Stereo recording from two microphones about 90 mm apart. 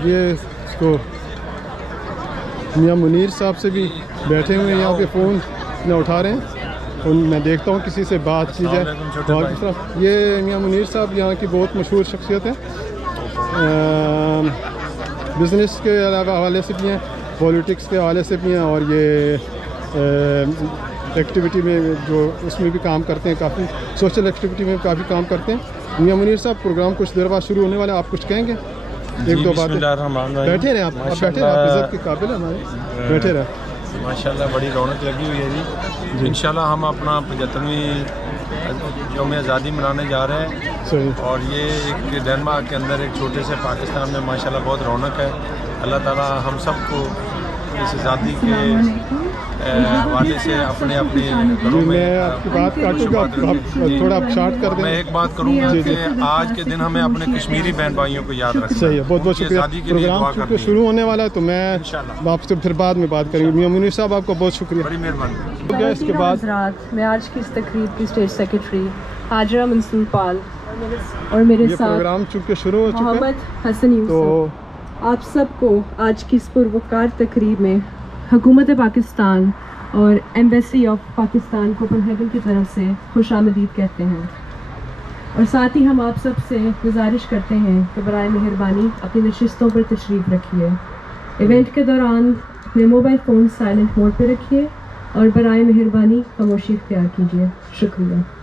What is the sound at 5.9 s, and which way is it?
Speech, 5° left (ahead or behind).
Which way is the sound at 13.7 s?
35° left (ahead or behind).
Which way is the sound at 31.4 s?
Centre (ahead or behind).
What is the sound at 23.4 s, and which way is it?
Speech, 10° right (ahead or behind).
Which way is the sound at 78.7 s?
10° left (ahead or behind).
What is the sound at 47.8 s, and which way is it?
Speech, 5° left (ahead or behind).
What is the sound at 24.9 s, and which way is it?
Speech, 35° left (ahead or behind).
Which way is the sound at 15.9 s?
35° left (ahead or behind).